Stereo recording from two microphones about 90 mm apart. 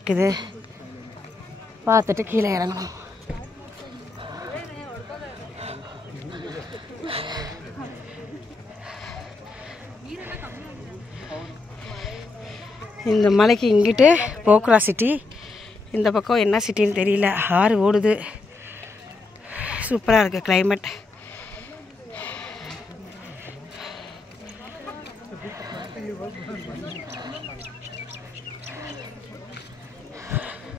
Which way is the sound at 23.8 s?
5° right (ahead or behind).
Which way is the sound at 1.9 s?
30° right (ahead or behind).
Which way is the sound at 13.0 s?
10° left (ahead or behind).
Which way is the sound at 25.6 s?
55° right (ahead or behind).